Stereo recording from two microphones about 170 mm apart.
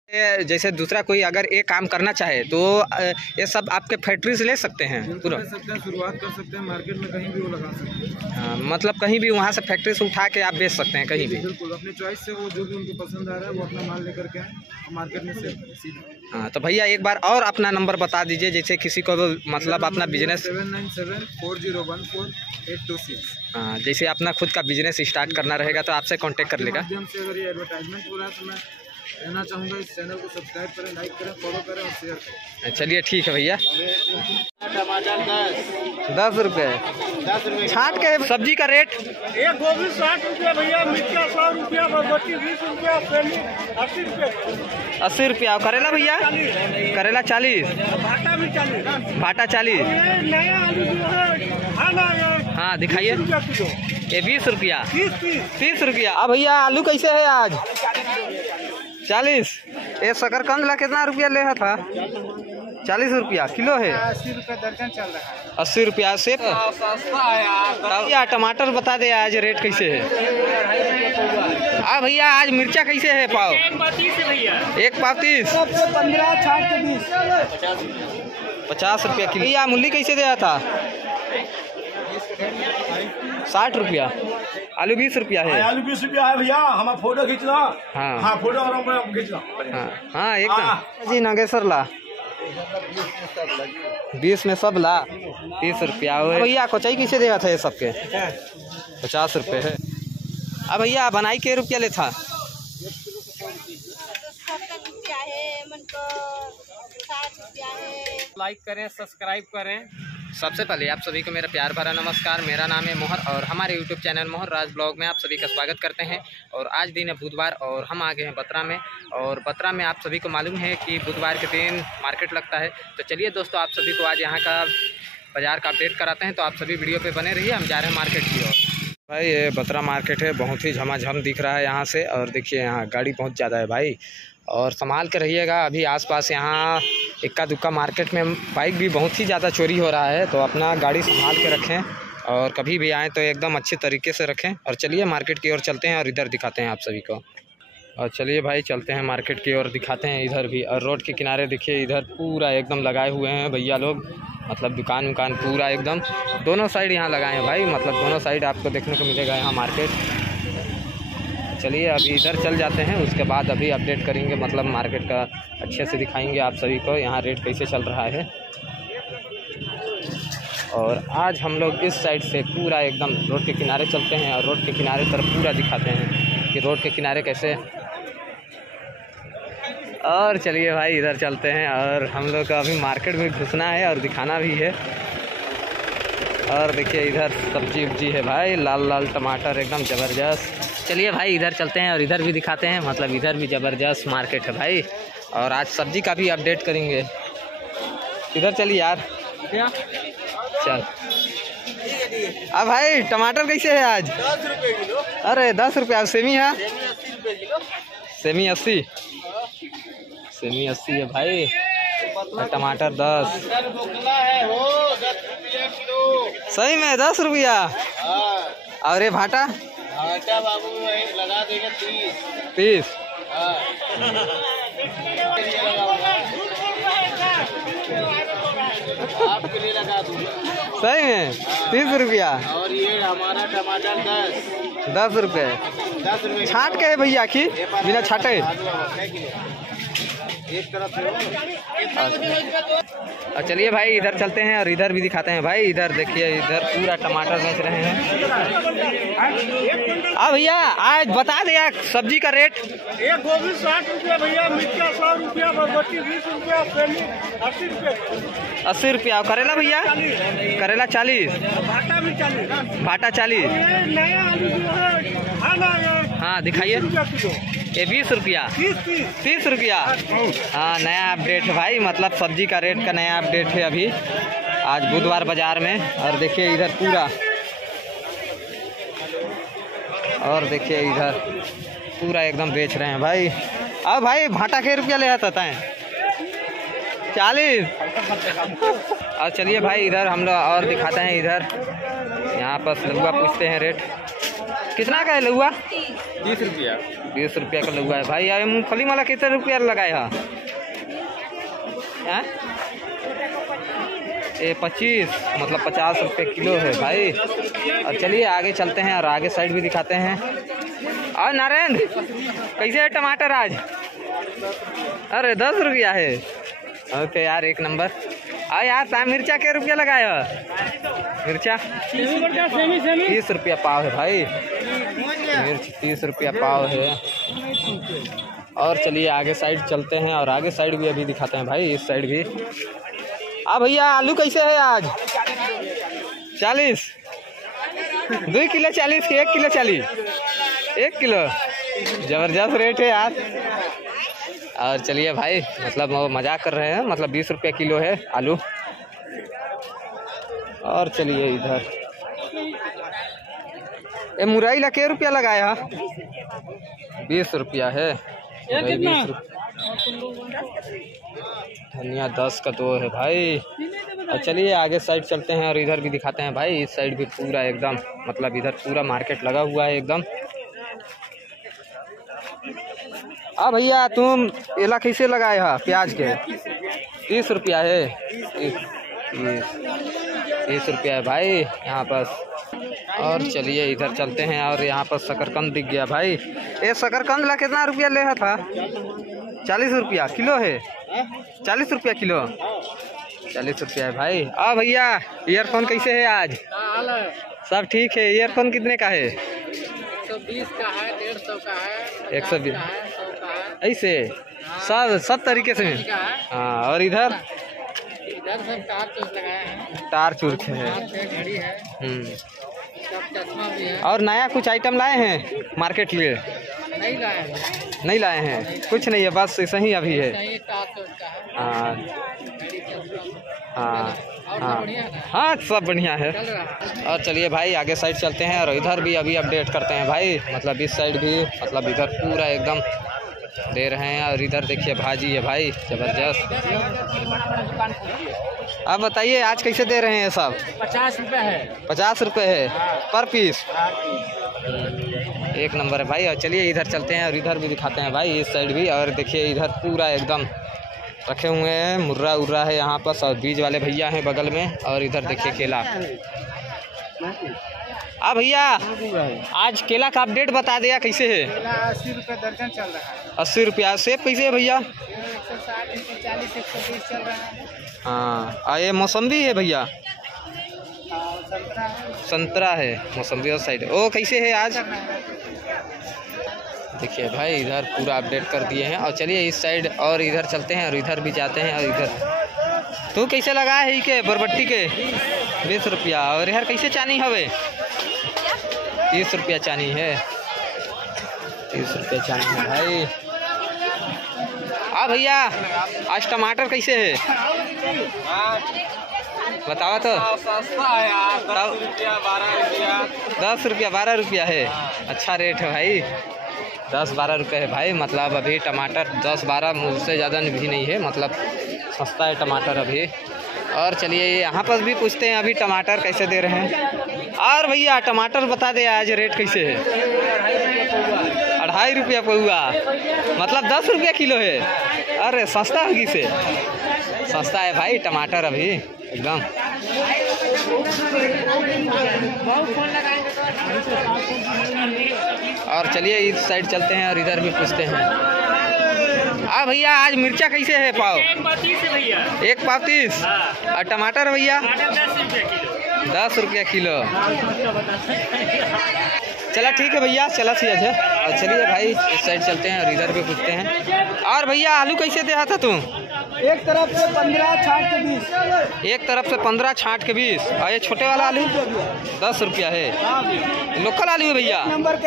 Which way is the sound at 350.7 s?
35° left (ahead or behind).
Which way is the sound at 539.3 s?
5° left (ahead or behind).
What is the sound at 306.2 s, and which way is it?
A man's voice, 15° left (ahead or behind).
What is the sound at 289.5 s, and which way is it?
A man's voice, 10° left (ahead or behind).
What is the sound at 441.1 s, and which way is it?
A man's voice, 35° left (ahead or behind).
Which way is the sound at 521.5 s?
15° left (ahead or behind).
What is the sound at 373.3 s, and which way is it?
A man's voice, 30° left (ahead or behind).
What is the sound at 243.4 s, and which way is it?
A man's voice, 5° left (ahead or behind).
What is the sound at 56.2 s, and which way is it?
A man's voice, 25° left (ahead or behind).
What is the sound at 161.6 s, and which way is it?
Speech, 15° left (ahead or behind).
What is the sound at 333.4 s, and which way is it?
Speech, 25° left (ahead or behind).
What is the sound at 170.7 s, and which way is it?
Speech, 10° left (ahead or behind).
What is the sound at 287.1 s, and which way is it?
A man's voice, 10° left (ahead or behind).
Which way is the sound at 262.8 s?
15° left (ahead or behind).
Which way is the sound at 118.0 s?
5° left (ahead or behind).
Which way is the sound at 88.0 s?
15° left (ahead or behind).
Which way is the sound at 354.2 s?
20° left (ahead or behind).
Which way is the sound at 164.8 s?
10° left (ahead or behind).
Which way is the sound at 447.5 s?
30° left (ahead or behind).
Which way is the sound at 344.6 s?
5° left (ahead or behind).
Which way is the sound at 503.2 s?
10° left (ahead or behind).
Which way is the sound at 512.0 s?
25° left (ahead or behind).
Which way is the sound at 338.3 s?
25° left (ahead or behind).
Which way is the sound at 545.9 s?
5° left (ahead or behind).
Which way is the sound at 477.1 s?
35° right (ahead or behind).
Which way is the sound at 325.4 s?
25° left (ahead or behind).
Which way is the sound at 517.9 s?
20° left (ahead or behind).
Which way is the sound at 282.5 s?
10° left (ahead or behind).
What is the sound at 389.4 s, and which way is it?
Speech, 5° left (ahead or behind).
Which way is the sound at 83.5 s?
15° left (ahead or behind).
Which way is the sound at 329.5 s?
30° left (ahead or behind).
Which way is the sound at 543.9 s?
5° left (ahead or behind).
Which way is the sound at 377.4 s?
20° left (ahead or behind).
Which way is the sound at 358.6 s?
25° left (ahead or behind).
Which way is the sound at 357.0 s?
10° left (ahead or behind).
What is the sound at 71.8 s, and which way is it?
A man's voice, 5° left (ahead or behind).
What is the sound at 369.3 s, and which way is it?
Speech, 30° left (ahead or behind).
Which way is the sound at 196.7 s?
10° right (ahead or behind).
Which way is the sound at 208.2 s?
10° left (ahead or behind).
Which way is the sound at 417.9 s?
10° left (ahead or behind).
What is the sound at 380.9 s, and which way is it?
Speech, 10° left (ahead or behind).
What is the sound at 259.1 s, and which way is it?
A man's voice, 10° left (ahead or behind).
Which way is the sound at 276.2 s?
25° left (ahead or behind).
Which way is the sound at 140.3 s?
30° left (ahead or behind).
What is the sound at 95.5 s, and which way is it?
Speech, 5° left (ahead or behind).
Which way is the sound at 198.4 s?
20° left (ahead or behind).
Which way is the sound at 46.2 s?
40° left (ahead or behind).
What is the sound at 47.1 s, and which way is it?
Speech, 15° left (ahead or behind).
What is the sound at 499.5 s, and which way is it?
A man's voice, centre (ahead or behind).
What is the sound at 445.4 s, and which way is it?
A man's voice, 10° left (ahead or behind).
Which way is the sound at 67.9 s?
10° left (ahead or behind).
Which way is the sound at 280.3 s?
15° left (ahead or behind).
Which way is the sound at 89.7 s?
15° left (ahead or behind).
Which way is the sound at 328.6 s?
45° left (ahead or behind).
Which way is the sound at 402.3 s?
25° left (ahead or behind).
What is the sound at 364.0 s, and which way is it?
A man's voice, 40° left (ahead or behind).